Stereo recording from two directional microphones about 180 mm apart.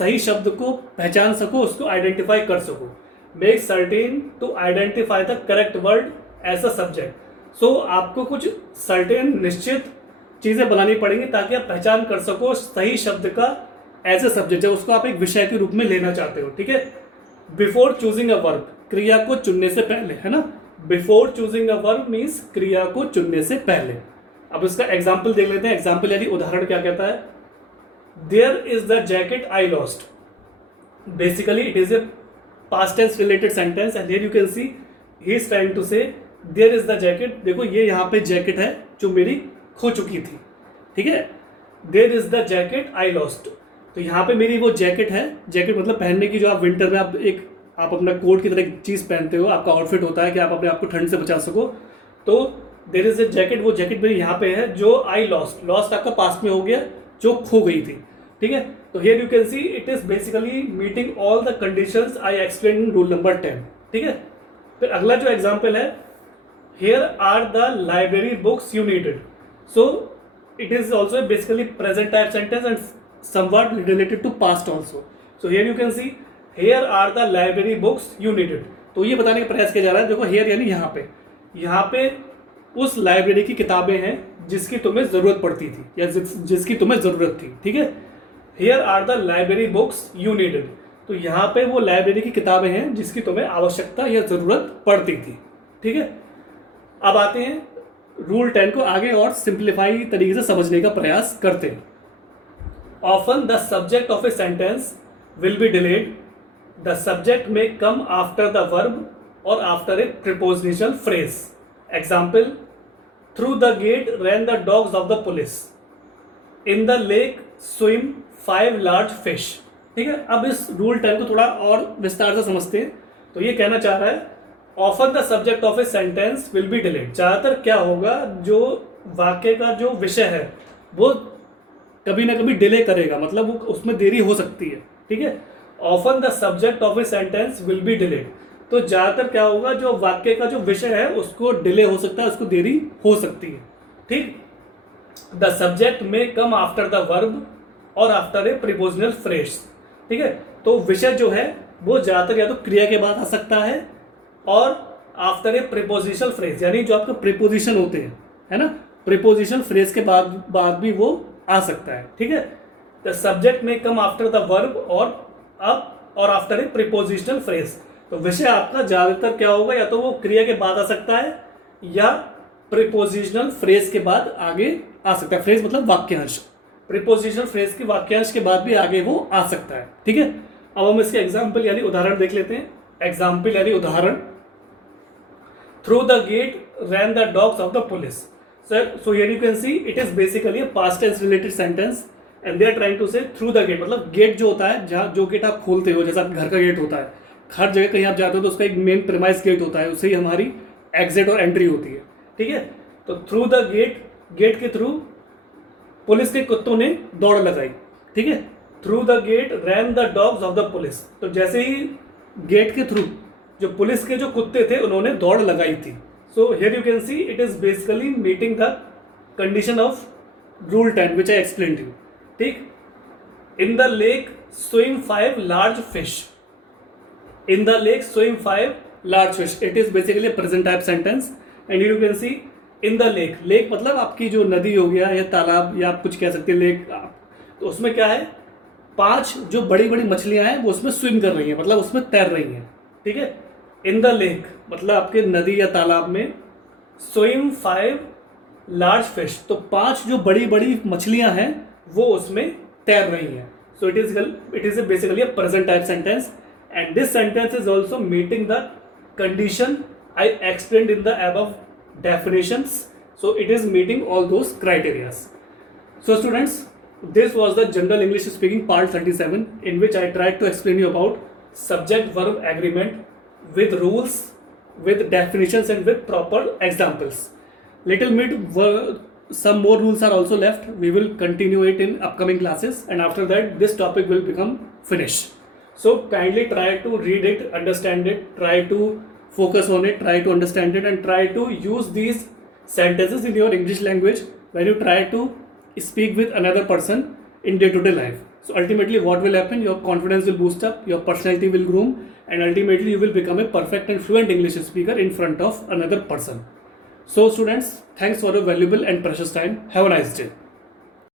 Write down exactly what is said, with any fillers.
सही शब्द को पहचान सको, उसको आइडेंटिफाई कर सको। Make certain to identify the correct word as a subject. सो आपको कुछ सर्टेन निश्चित चीज़ें बनानी पड़ेंगी ताकि आप पहचान कर सको सही शब्द का एज ए सब्जेक्ट, जब उसको आप एक विषय के रूप में लेना चाहते हो। ठीक है, बिफोर चूजिंग अ वर्ब, क्रिया को चुनने से पहले, है ना। Before choosing a verb means क्रिया को चुनने से पहले। अब इसका एग्जाम्पल देख लेते हैं। एग्जाम्पल यानी उदाहरण क्या कहता है, there is the jacket I lost. Basically it is a past tense related sentence and here you can see he is trying to से देयर इज द जैकेट। देखो ये यहाँ पे जैकेट है जो मेरी खो चुकी थी। ठीक है, there is the jacket I lost, तो यहाँ पे मेरी वो जैकेट है। जैकेट मतलब पहनने की, जो आप विंटर में आप एक आप अपना कोट की तरह एक चीज़ पहनते हो, आपका आउटफिट होता है कि आप अपने आप को ठंड से बचा सको। तो देयर इज ए जैकेट, वो जैकेट मेरी यहाँ पे है जो आई लॉस्ट। लॉस्ट आपका पास्ट में हो गया, जो खो गई थी। ठीक है, तो here you can see it is basically meeting all the conditions I explain in rule number ten. ठीक है, फिर अगला जो एग्जाम्पल है, here are the library books you needed. So it is also basically present type sentence and somewhat related to past also. So here you can see here are the library books you needed. तो ये बताने का प्रयास किया जा रहा है, देखो here यानी यहाँ पे, यहाँ पे उस लाइब्रेरी की किताबें हैं जिसकी तुम्हें ज़रूरत पड़ती थी या जिस, जिसकी तुम्हें ज़रूरत थी। ठीक है, here are the library books you needed. तो यहाँ पे वो लाइब्रेरी की किताबें हैं जिसकी तुम्हें आवश्यकता या ज़रूरत पड़ती थी। ठीक है, अब आते हैं रूल टेन को आगे और सिंप्लीफाई तरीके से समझने का प्रयास करते हैं। Often the subject of a sentence will be delayed. The subject may come after the verb or after a prepositional phrase. Example, through the gate ran the dogs of the police. In the lake swim five large fish. ठीक है, अब इस rule ten को थोड़ा और विस्तार से समझते हैं। तो ये कहना चाह रहा है, Often the subject of a sentence will be delayed. ज़्यादातर क्या होगा, जो वाक्य का जो विषय है वो कभी ना कभी डिले करेगा, मतलब वो उसमें देरी हो सकती है। ठीक है, often the subject of a sentence will be delayed. तो ज़्यादातर क्या होगा, जो वाक्य का जो विषय है उसको डिले हो सकता है, उसको देरी हो सकती है। ठीक, द सब्जेक्ट में कम आफ्टर द वर्ब और आफ्टर ए प्रीपोजिशनल फ्रेज। ठीक है, तो विषय जो है वो ज़्यादातर या तो क्रिया के बाद आ सकता है और आफ्टर ए प्रीपोजिशनल फ्रेज, यानी जो आपके प्रीपोजिशन होते हैं, है ना, प्रीपोजिशनल फ्रेज के बाद बाद भी वो आ सकता है। ठीक है, द सब्जेक्ट में कम आफ्टर द वर्ब और अब और आफ्टर ए प्रीपोजिशनल फ्रेज। तो विषय आपका ज्यादातर क्या होगा, या तो वो क्रिया के बाद आ सकता है या प्रीपोजिशनल फ्रेज के बाद आगे आ सकता है। फ्रेज मतलब वाक्यांश, प्रीपोजिशनल फ्रेज के वाक्यांश के बाद भी आगे वो आ सकता है। ठीक है, अब हम इसके एग्जाम्पल यानी उदाहरण देख लेते हैं। एग्जाम्पल यानी उदाहरण, through the gate rain the dogs of the police. Sir so here you can see it is basically a past tense related sentence and they are trying to से थ्रू द गेट, मतलब gate जो होता है, जहाँ जो gate आप खोलते हो, जैसा घर का गेट होता है, हर जगह कहीं आप जाते हो तो उसका एक मेन प्रीमाइस गेट होता है, उससे ही हमारी एग्जिट और एंट्री होती है। ठीक है, तो थ्रू द गेट, गेट के थ्रू पुलिस के कुत्तों ने दौड़ लगाई। ठीक है, through the gate rain the dogs of the police. तो जैसे ही गेट के थ्रू जो पुलिस के जो कुत्ते थे उन्होंने दौड़ लगाई थी। So here you can see it is basically meeting the condition of rule ten which I explained you. ठीक, in the lake swim five large fish. In the lake swim five large fish, it is basically present type sentence and you can see in the lake. Lake मतलब आपकी जो नदी हो गया या तालाब या आप कुछ कह सकते हैं लेक। तो उसमें क्या है, पांच जो बड़ी बड़ी मछलियां हैं वो उसमें स्विम कर रही हैं, मतलब उसमें तैर रही हैं। ठीक है, इन द लेक मतलब आपके नदी या तालाब में स्विम फाइव लार्ज फिश, तो पांच जो बड़ी बड़ी मछलियां हैं वो उसमें तैर रही हैं। So it is it is basically a present type sentence and this sentence is also meeting the condition I explained in the above definitions. So it is meeting all those criteria. So students, this was the general English speaking part thirty-seven, in which I tried to explain you about subject verb agreement with rules, with definitions and with proper examples. Little bit some more rules are also left. We will continue it in upcoming classes, and after that this topic will become finished. So kindly try to read it, understand it, try to focus on it, try to understand it and try to use these sentences in your English language when you try to speak with another person in day-to-day life. So ultimately what will happen, your confidence will boost up, your personality will groom and ultimately you will become a perfect and fluent English speaker in front of another person. So students, thanks for your valuable and precious time. Have a nice day.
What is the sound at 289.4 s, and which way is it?
Speech, 55° left (ahead or behind).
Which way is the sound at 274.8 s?
45° left (ahead or behind).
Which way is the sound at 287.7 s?
40° left (ahead or behind).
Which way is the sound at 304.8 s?
55° left (ahead or behind).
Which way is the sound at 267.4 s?
50° left (ahead or behind).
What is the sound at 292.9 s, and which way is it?
Speech, 40° left (ahead or behind).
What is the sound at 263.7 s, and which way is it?
Speech, 45° left (ahead or behind).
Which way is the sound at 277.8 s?
45° left (ahead or behind).